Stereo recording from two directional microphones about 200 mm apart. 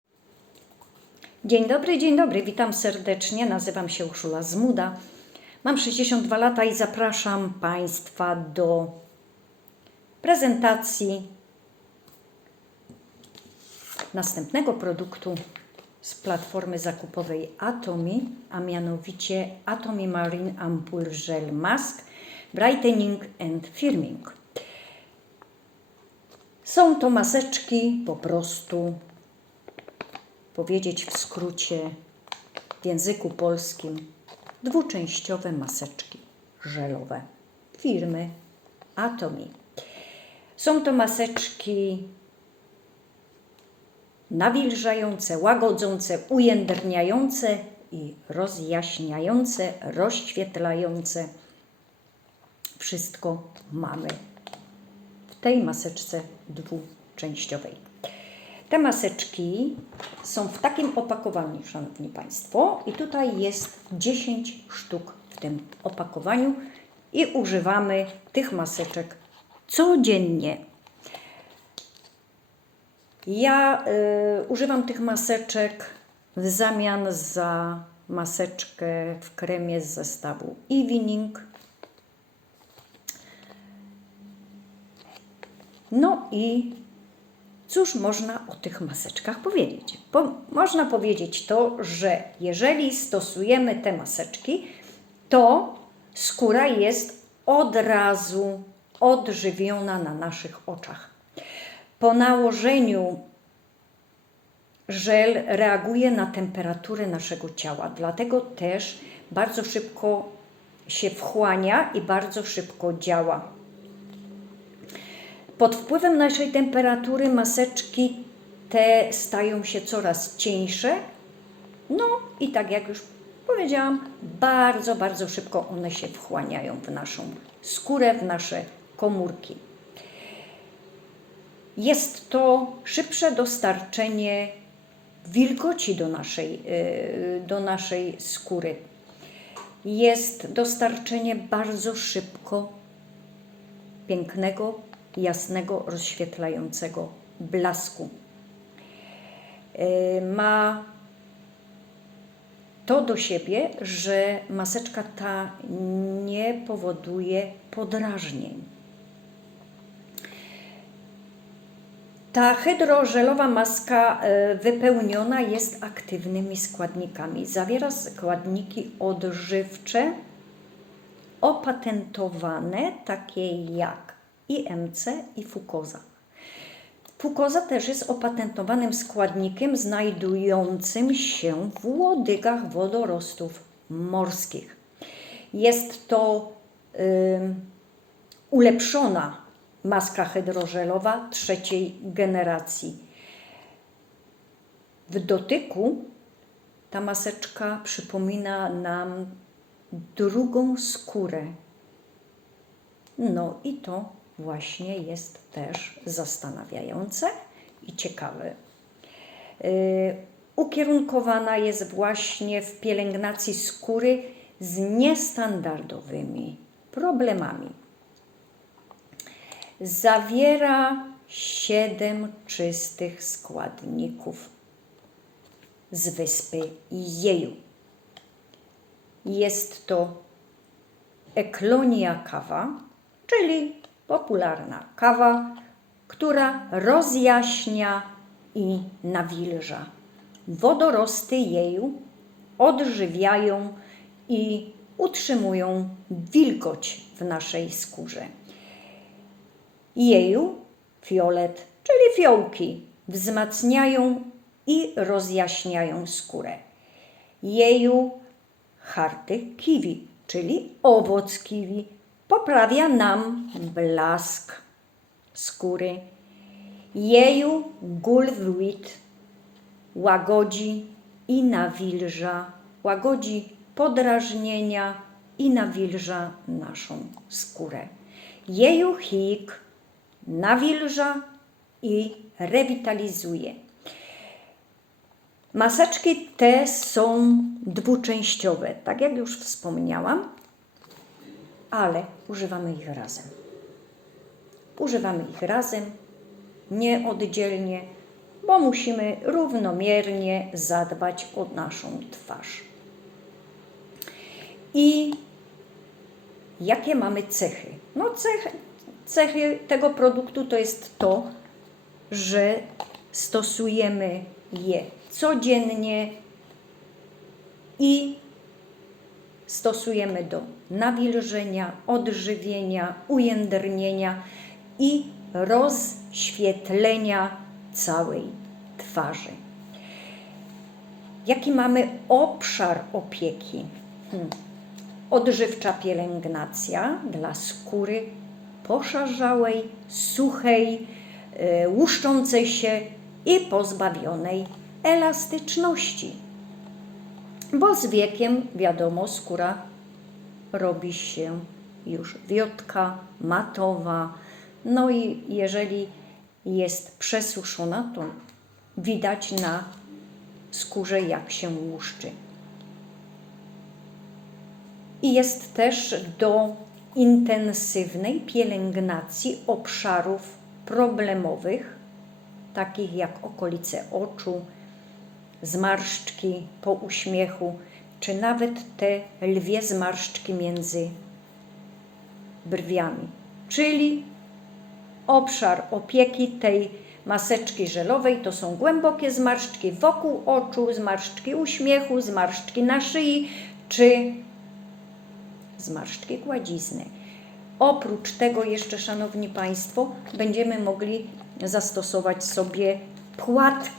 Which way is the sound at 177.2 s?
10° right (ahead or behind).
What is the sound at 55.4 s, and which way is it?
Speech, 15° right (ahead or behind).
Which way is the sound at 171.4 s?
5° right (ahead or behind).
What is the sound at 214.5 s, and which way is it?
Speech, 10° right (ahead or behind).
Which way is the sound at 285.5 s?
10° right (ahead or behind).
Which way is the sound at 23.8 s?
10° right (ahead or behind).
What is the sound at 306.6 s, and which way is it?
A woman's voice, 10° right (ahead or behind).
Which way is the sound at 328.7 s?
10° right (ahead or behind).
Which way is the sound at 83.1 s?
10° right (ahead or behind).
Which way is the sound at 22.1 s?
10° right (ahead or behind).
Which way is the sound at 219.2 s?
10° right (ahead or behind).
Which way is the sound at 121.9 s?
10° right (ahead or behind).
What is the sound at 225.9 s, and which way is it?
Speech, 10° right (ahead or behind).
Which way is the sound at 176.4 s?
10° right (ahead or behind).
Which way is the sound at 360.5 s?
10° right (ahead or behind).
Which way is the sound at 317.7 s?
10° right (ahead or behind).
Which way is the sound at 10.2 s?
10° right (ahead or behind).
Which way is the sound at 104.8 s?
10° right (ahead or behind).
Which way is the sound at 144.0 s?
10° right (ahead or behind).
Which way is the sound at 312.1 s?
15° right (ahead or behind).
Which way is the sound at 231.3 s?
10° right (ahead or behind).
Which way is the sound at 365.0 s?
10° right (ahead or behind).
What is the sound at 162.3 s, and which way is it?
A woman's voice, 10° right (ahead or behind).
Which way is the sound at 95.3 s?
5° right (ahead or behind).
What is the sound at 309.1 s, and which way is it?
A woman's voice, 10° right (ahead or behind).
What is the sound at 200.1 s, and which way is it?
A woman's voice, 10° right (ahead or behind).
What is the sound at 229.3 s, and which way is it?
Speech, 10° right (ahead or behind).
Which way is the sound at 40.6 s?
5° right (ahead or behind).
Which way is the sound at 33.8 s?
15° left (ahead or behind).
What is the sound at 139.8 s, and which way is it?
A woman's voice, 10° right (ahead or behind).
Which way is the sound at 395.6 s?
10° right (ahead or behind).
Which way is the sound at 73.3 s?
10° right (ahead or behind).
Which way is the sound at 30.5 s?
15° right (ahead or behind).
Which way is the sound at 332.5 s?
5° right (ahead or behind).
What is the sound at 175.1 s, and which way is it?
A woman's voice, 10° right (ahead or behind).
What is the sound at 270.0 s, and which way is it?
A woman's voice, 5° right (ahead or behind).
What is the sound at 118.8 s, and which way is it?
A woman's voice, 10° right (ahead or behind).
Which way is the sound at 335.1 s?
10° right (ahead or behind).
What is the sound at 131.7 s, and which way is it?
A woman's voice, 10° right (ahead or behind).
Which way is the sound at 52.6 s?
10° right (ahead or behind).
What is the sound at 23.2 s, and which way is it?
A woman's voice, 10° right (ahead or behind).